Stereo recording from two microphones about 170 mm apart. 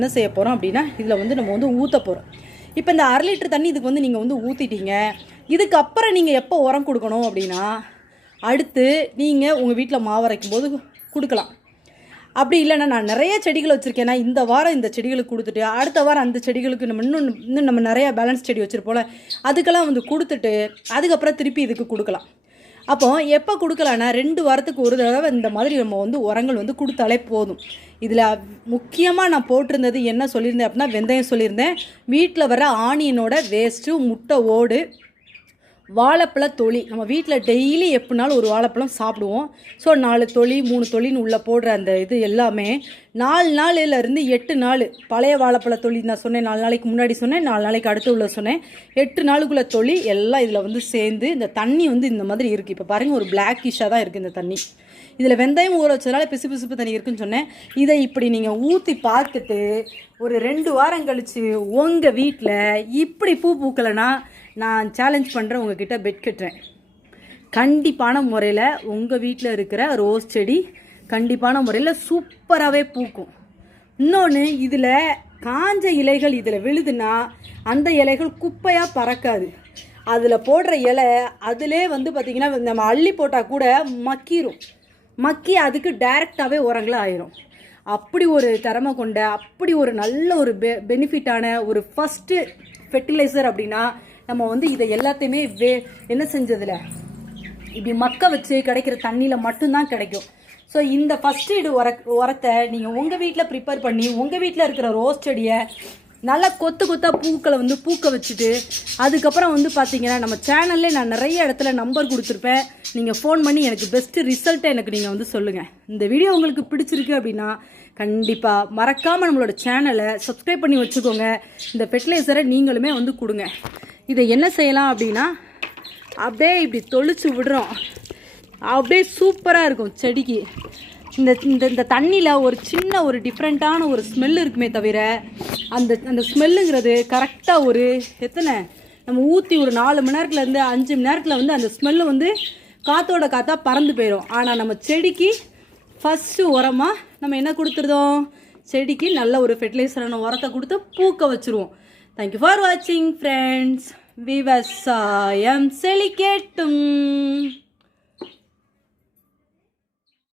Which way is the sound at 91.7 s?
15° left (ahead or behind).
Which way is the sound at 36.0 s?
5° right (ahead or behind).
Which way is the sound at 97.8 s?
15° left (ahead or behind).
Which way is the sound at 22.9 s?
Centre (ahead or behind).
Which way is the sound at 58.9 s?
15° left (ahead or behind).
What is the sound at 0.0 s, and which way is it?
A woman's voice, centre (ahead or behind).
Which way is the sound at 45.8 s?
15° right (ahead or behind).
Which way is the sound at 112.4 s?
15° left (ahead or behind).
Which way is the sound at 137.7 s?
5° right (ahead or behind).